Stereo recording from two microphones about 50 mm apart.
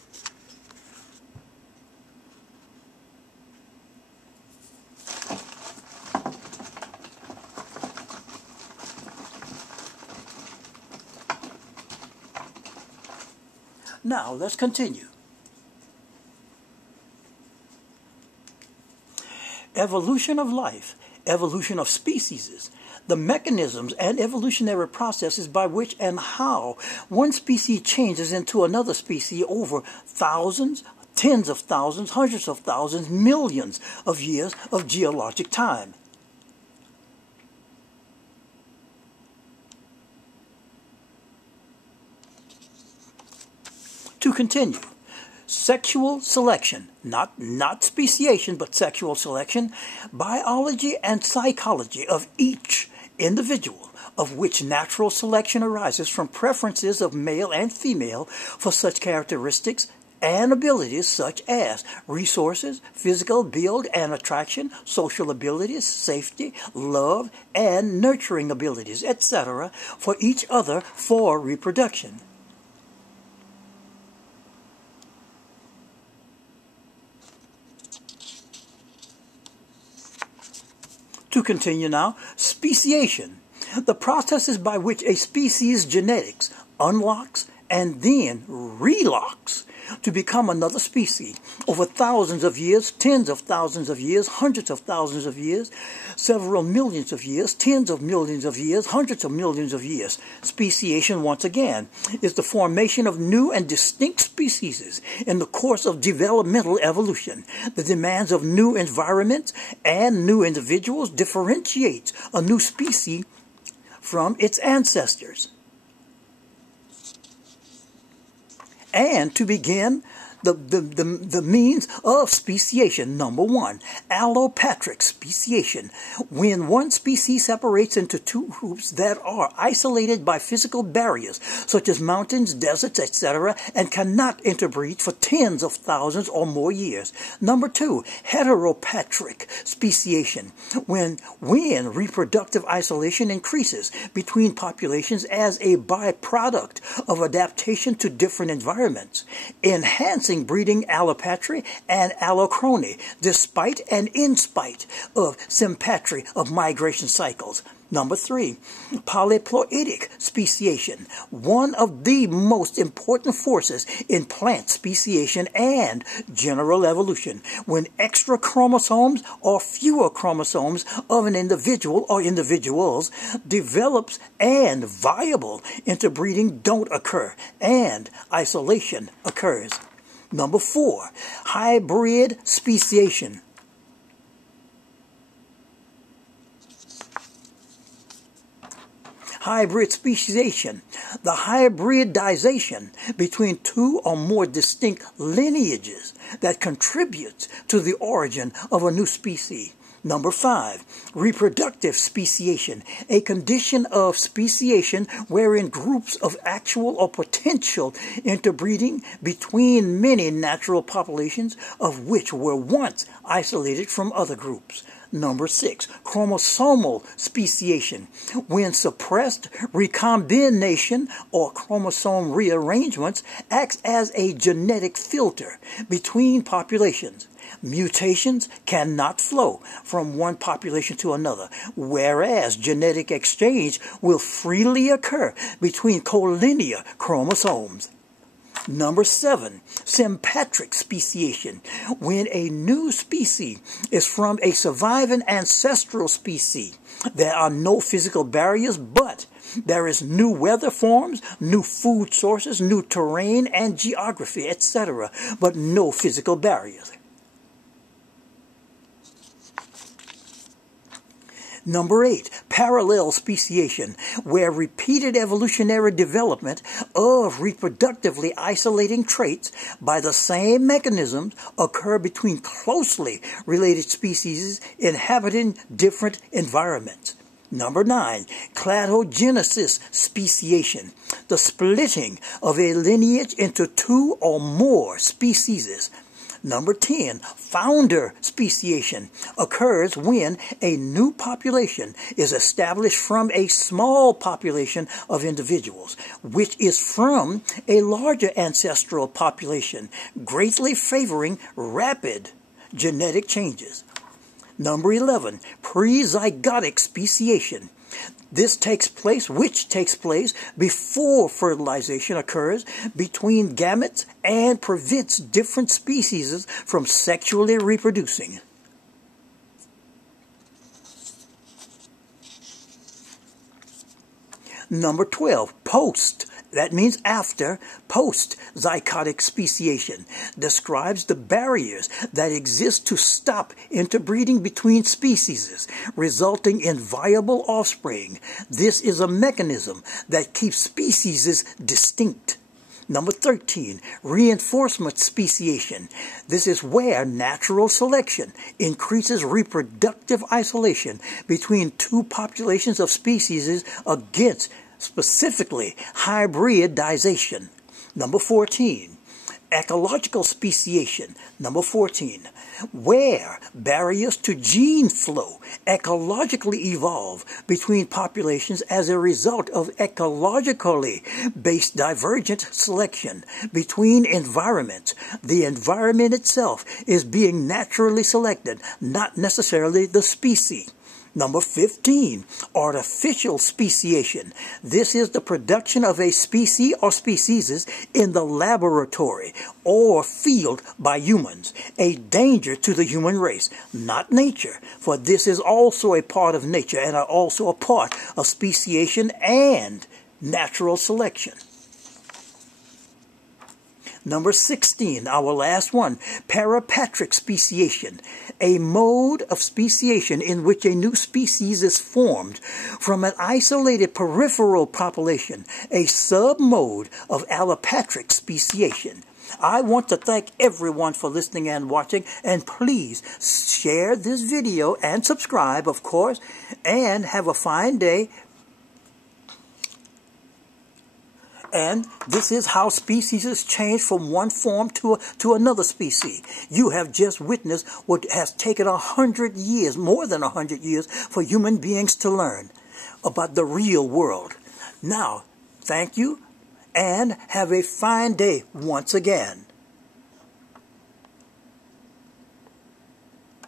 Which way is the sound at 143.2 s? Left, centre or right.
Left.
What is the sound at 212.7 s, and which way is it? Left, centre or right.
Speech, left.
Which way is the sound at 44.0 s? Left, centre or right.
Left.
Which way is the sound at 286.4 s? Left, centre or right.
Left.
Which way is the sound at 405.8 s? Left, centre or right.
Left.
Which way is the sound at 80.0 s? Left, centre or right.
Centre.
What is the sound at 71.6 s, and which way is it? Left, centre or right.
Speech, left.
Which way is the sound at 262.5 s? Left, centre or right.
Left.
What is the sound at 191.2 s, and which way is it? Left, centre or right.
Speech, left.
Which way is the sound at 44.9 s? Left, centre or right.
Left.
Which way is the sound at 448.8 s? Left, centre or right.
Left.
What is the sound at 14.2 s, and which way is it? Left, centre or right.
Speech, left.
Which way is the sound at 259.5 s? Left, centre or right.
Centre.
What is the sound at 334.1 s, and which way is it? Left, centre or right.
Speech, left.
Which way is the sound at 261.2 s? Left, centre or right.
Left.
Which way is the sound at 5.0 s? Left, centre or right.
Right.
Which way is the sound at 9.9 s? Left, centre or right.
Right.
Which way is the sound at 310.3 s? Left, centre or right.
Left.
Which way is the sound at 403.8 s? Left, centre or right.
Left.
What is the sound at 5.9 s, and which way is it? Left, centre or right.
Patter, right.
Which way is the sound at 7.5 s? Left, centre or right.
Right.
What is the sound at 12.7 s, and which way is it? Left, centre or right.
Horse, right.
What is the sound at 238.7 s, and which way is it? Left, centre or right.
Speech, left.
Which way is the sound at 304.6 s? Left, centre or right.
Left.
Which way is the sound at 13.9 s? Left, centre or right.
Left.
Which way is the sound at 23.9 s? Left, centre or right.
Left.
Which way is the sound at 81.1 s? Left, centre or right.
Left.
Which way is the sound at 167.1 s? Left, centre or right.
Left.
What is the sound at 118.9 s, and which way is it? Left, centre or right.
Speech, left.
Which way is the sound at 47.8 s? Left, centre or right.
Left.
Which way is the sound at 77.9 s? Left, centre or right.
Centre.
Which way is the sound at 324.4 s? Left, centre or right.
Left.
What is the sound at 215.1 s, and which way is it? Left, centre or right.
Speech, left.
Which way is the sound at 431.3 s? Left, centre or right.
Left.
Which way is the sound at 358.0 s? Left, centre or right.
Left.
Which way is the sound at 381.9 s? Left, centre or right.
Left.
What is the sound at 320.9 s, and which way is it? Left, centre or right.
Writing, centre.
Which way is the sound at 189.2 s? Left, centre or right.
Left.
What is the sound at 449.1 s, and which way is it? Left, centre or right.
Speech, left.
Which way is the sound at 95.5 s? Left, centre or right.
Left.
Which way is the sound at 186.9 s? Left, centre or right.
Centre.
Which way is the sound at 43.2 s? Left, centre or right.
Centre.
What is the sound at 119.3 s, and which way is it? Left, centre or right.
A man's voice, left.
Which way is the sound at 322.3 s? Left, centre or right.
Centre.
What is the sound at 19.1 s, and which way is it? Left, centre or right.
Speech, left.